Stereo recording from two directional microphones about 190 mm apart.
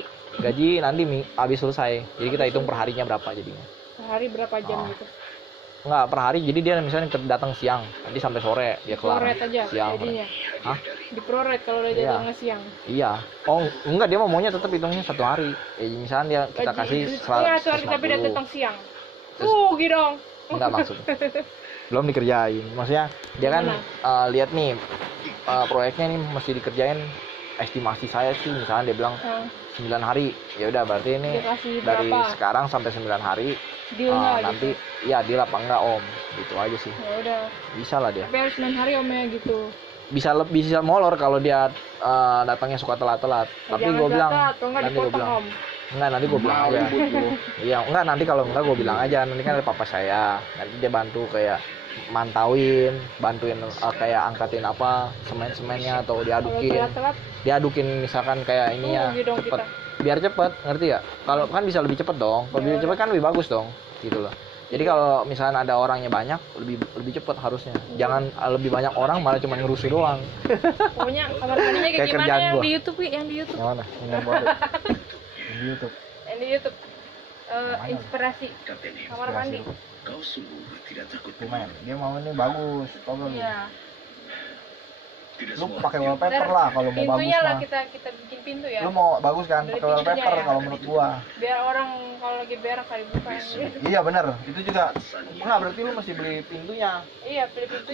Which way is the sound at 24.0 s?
5° left (ahead or behind).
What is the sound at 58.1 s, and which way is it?
Speech, centre (ahead or behind).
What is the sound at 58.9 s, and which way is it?
Speech, centre (ahead or behind).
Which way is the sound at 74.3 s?
5° right (ahead or behind).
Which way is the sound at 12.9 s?
10° left (ahead or behind).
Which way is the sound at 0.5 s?
10° left (ahead or behind).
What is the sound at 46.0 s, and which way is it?
Speech, centre (ahead or behind).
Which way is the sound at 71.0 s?
10° right (ahead or behind).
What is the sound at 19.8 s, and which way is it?
Speech, 5° left (ahead or behind).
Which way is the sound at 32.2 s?
5° left (ahead or behind).